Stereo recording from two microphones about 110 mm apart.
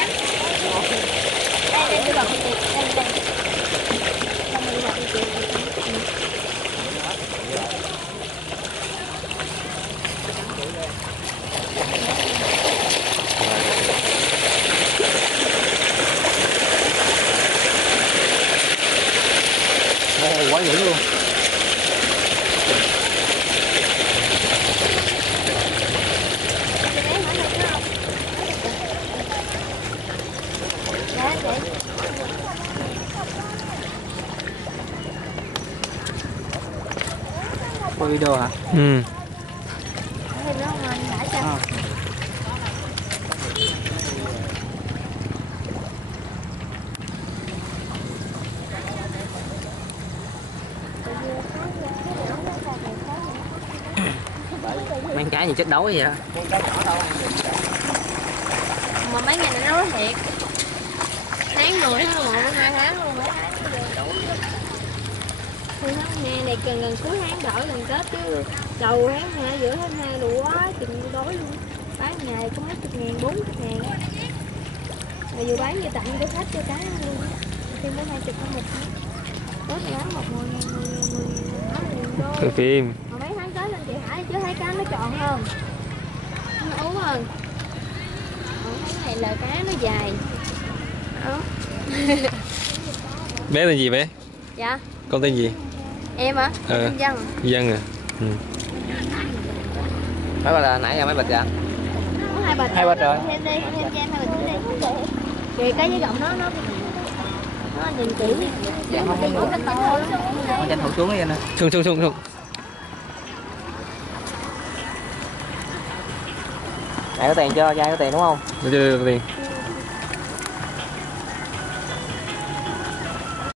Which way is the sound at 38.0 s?
15° right (ahead or behind).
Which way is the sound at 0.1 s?
5° right (ahead or behind).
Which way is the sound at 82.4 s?
20° right (ahead or behind).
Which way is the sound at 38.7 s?
35° right (ahead or behind).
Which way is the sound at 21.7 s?
10° right (ahead or behind).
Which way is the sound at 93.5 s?
20° right (ahead or behind).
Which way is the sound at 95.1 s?
15° right (ahead or behind).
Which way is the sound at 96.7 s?
20° right (ahead or behind).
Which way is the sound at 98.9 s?
5° left (ahead or behind).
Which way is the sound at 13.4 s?
5° right (ahead or behind).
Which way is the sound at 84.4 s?
20° right (ahead or behind).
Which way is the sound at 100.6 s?
25° right (ahead or behind).